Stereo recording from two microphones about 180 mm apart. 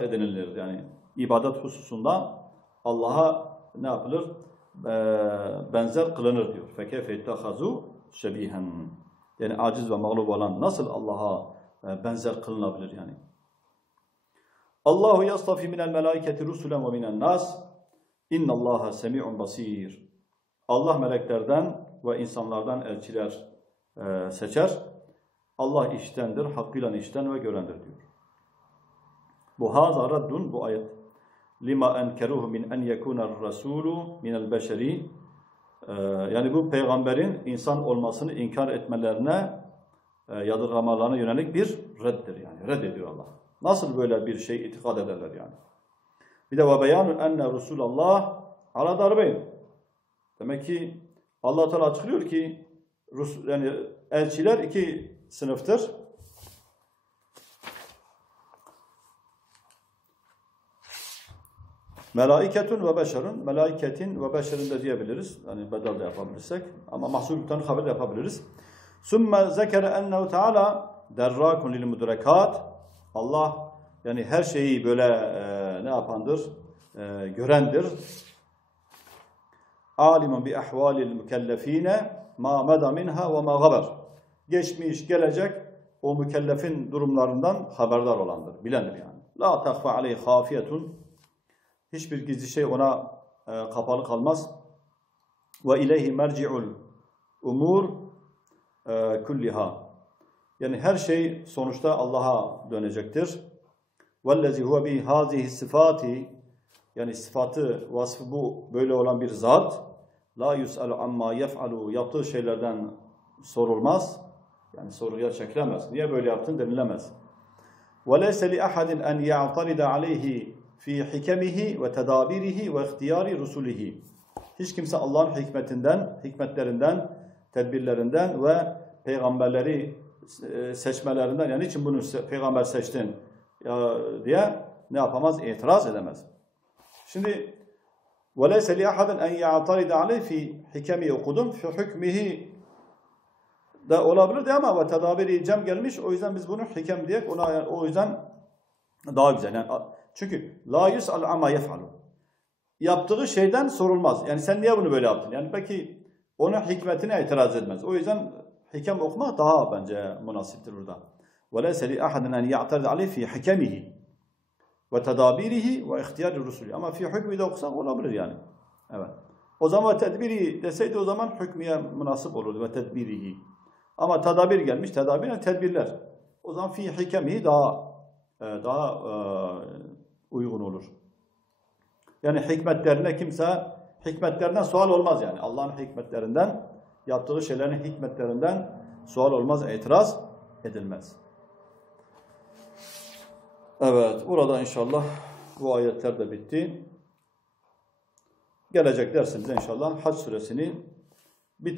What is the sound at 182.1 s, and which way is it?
A man's voice, centre (ahead or behind).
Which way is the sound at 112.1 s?
5° right (ahead or behind).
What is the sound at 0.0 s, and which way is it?
A man's voice, 5° right (ahead or behind).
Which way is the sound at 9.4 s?
5° left (ahead or behind).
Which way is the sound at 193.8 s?
5° right (ahead or behind).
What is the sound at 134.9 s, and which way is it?
A man's voice, centre (ahead or behind).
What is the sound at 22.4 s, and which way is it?
A man's voice, 5° right (ahead or behind).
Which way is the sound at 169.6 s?
Centre (ahead or behind).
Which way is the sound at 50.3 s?
10° right (ahead or behind).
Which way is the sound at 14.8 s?
5° right (ahead or behind).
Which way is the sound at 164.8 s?
Centre (ahead or behind).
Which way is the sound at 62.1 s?
Centre (ahead or behind).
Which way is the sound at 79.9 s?
Centre (ahead or behind).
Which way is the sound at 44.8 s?
5° right (ahead or behind).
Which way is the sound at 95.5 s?
Centre (ahead or behind).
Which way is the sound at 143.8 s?
Centre (ahead or behind).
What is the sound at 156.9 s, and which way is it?
A man's voice, 5° right (ahead or behind).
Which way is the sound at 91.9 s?
Centre (ahead or behind).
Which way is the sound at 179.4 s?
Centre (ahead or behind).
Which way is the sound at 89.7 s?
5° left (ahead or behind).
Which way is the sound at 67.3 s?
Centre (ahead or behind).